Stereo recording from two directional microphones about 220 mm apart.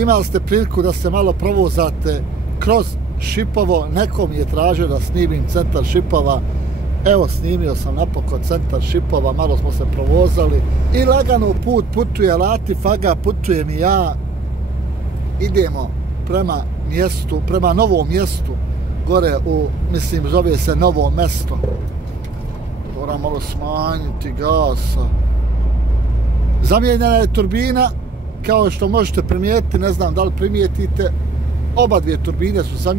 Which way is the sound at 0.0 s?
45° right (ahead or behind).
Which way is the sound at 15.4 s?
45° right (ahead or behind).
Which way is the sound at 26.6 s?
45° right (ahead or behind).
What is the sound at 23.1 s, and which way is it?
Speech, 45° right (ahead or behind).